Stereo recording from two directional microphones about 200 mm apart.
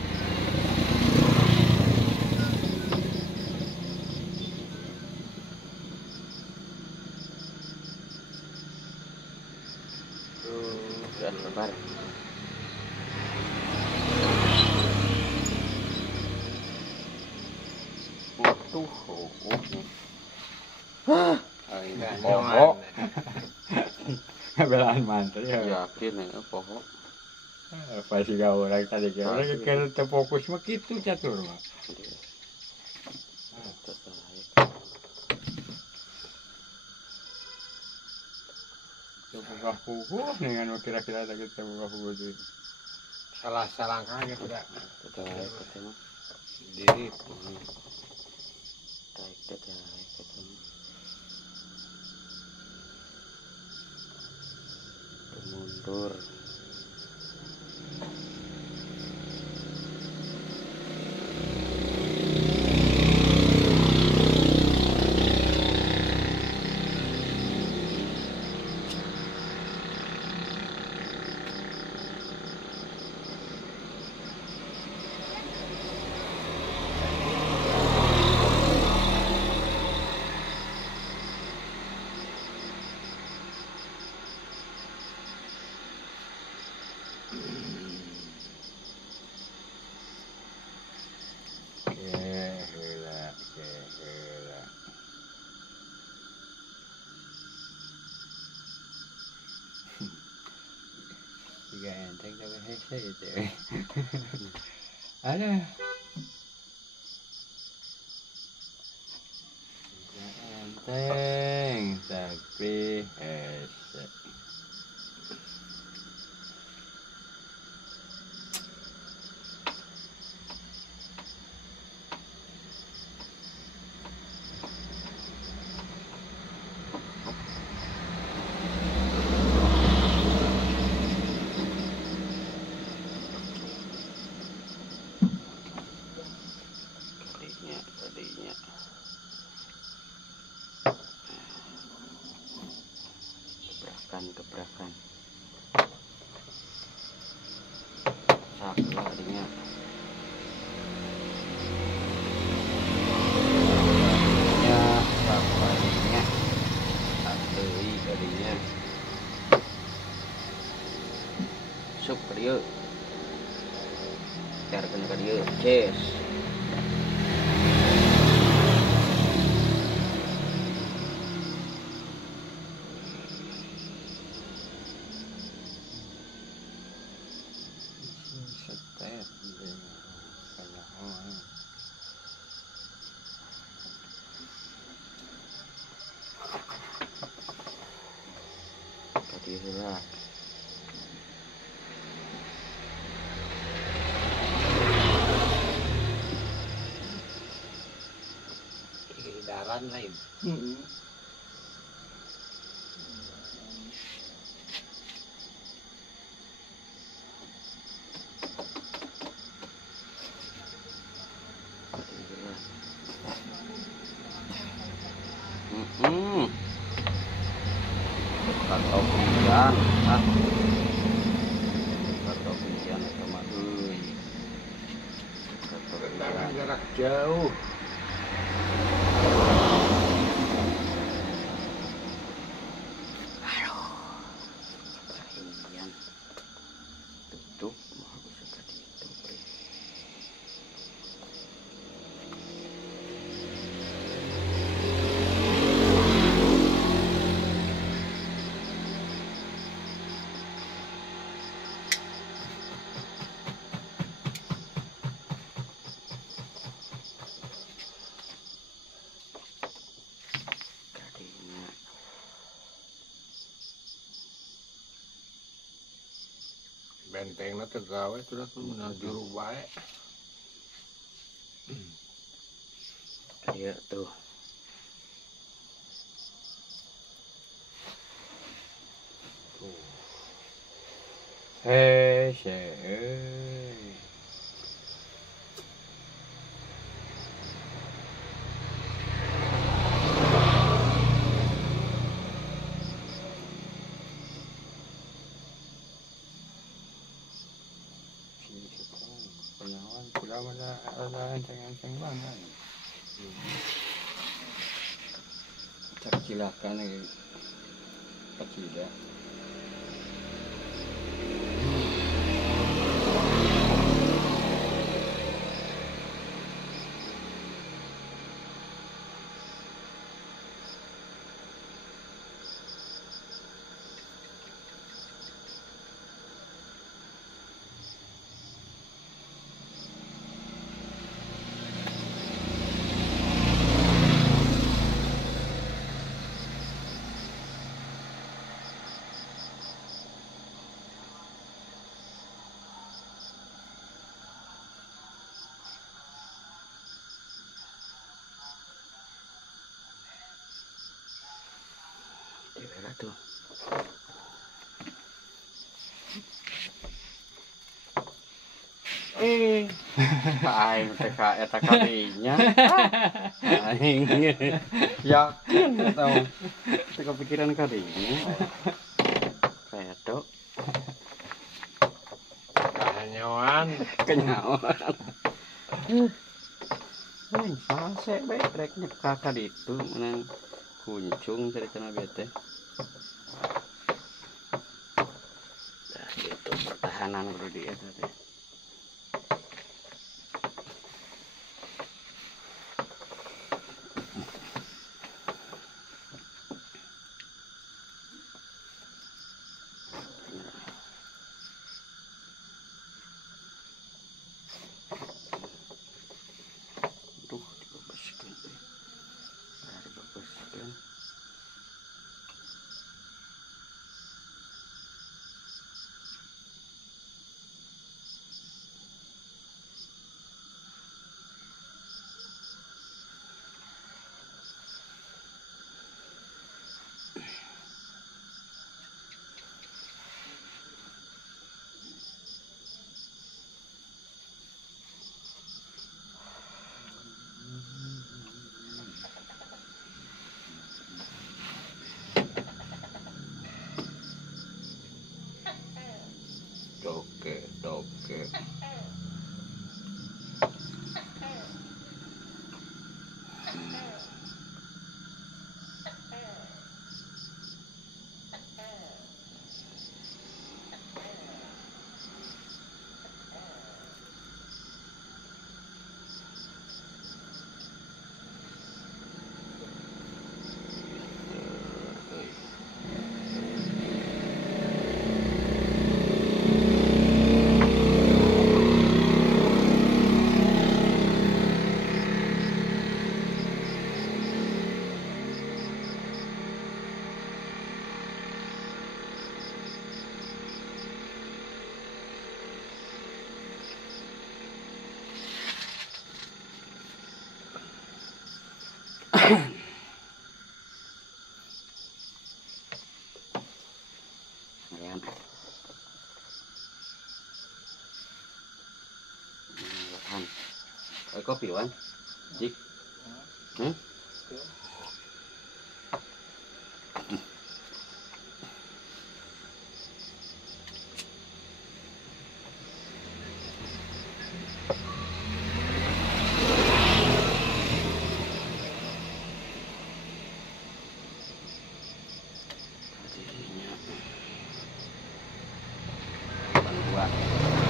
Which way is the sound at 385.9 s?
5° left (ahead or behind).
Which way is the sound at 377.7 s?
5° left (ahead or behind).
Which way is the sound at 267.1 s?
10° right (ahead or behind).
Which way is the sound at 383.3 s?
Centre (ahead or behind).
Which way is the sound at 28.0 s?
25° right (ahead or behind).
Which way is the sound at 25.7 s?
5° left (ahead or behind).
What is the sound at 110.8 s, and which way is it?
Cricket, 20° right (ahead or behind).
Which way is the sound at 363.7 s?
10° left (ahead or behind).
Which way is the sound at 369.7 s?
10° left (ahead or behind).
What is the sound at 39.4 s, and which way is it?
Speech, 15° right (ahead or behind).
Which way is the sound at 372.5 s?
5° right (ahead or behind).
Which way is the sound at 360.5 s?
10° left (ahead or behind).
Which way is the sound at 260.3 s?
15° right (ahead or behind).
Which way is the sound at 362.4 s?
35° right (ahead or behind).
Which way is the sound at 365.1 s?
10° left (ahead or behind).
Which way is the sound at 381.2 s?
5° left (ahead or behind).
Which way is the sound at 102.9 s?
25° right (ahead or behind).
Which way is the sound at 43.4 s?
5° right (ahead or behind).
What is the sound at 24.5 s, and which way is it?
Speech, 25° right (ahead or behind).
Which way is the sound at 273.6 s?
5° left (ahead or behind).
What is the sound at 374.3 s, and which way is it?
Speech, centre (ahead or behind).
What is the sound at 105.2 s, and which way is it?
Speech, 25° right (ahead or behind).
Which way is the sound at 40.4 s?
25° right (ahead or behind).